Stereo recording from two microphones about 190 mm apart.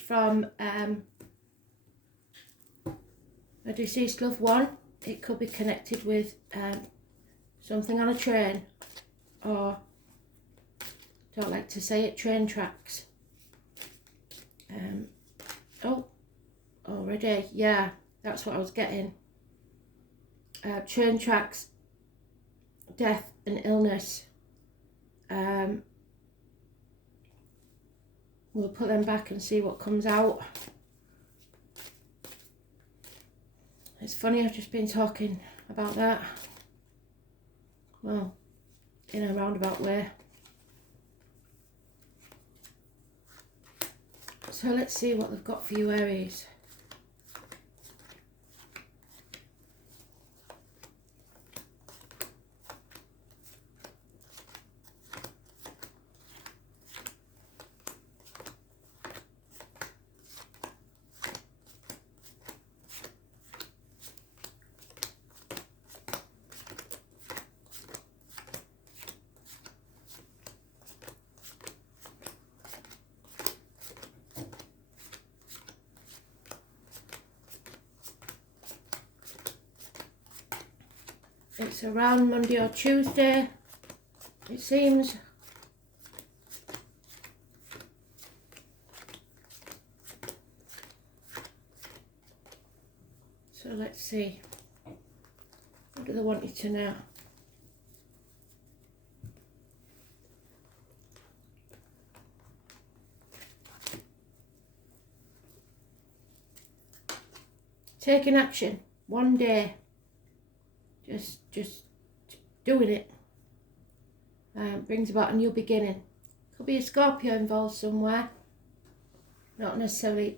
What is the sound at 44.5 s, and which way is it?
Speech, 50° right (ahead or behind).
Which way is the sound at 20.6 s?
50° right (ahead or behind).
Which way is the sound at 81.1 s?
30° right (ahead or behind).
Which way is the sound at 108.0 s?
50° right (ahead or behind).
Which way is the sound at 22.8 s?
50° right (ahead or behind).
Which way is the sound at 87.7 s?
30° right (ahead or behind).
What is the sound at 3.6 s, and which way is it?
Speech, 50° right (ahead or behind).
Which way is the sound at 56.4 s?
30° right (ahead or behind).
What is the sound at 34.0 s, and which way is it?
Speech, 50° right (ahead or behind).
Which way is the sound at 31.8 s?
20° right (ahead or behind).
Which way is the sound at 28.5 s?
50° right (ahead or behind).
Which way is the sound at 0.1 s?
45° right (ahead or behind).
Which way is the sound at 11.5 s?
50° right (ahead or behind).